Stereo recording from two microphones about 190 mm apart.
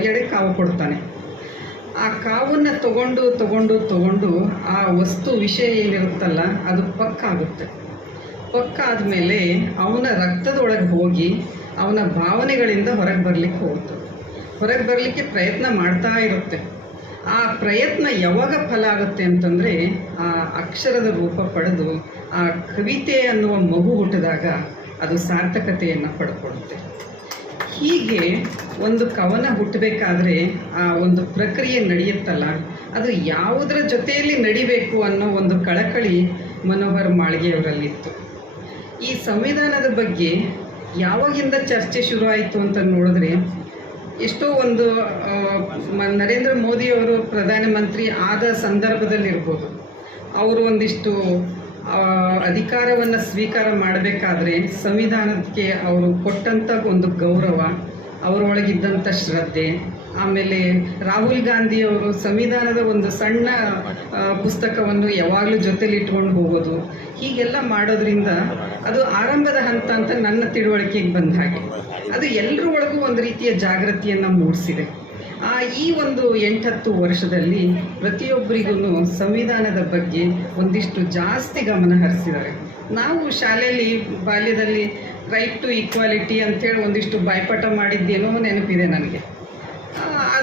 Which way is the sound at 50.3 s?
50° right (ahead or behind).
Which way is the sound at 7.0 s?
50° right (ahead or behind).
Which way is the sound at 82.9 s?
50° right (ahead or behind).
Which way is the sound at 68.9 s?
50° right (ahead or behind).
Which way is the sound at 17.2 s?
50° right (ahead or behind).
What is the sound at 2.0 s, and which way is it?
Speech, 50° right (ahead or behind).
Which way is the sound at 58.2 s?
50° right (ahead or behind).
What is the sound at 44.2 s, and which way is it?
A man's voice, 50° right (ahead or behind).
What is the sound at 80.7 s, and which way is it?
Speech, 50° right (ahead or behind).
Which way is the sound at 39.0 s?
50° right (ahead or behind).